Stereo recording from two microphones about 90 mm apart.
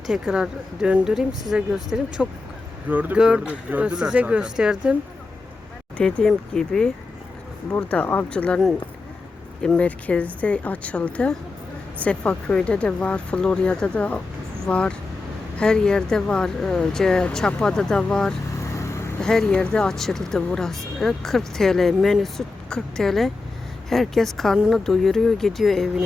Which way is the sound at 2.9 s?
20° right (ahead or behind).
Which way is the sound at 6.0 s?
10° left (ahead or behind).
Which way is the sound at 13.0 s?
15° left (ahead or behind).